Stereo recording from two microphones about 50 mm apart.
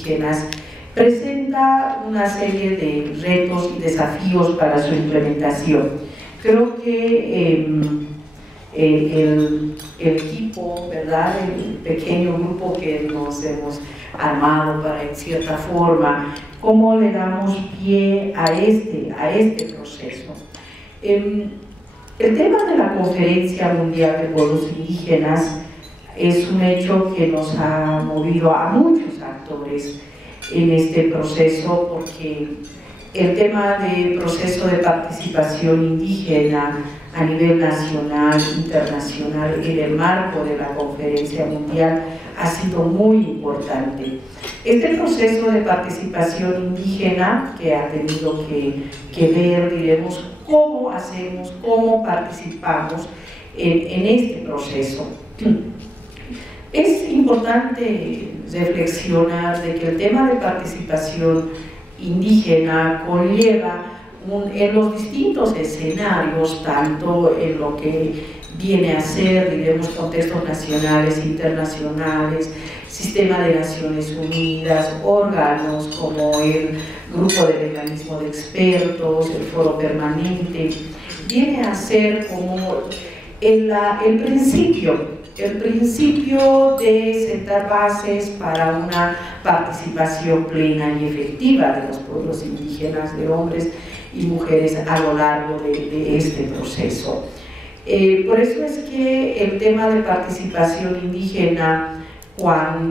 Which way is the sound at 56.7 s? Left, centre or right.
Centre.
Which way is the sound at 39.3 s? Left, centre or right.
Centre.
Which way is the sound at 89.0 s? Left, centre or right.
Centre.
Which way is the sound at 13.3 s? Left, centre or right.
Centre.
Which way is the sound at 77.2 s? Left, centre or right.
Right.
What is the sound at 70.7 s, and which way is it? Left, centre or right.
Speech, centre.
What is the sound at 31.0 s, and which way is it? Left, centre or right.
Speech, centre.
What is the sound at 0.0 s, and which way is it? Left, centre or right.
Speech, centre.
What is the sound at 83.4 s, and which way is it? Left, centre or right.
A woman's voice, centre.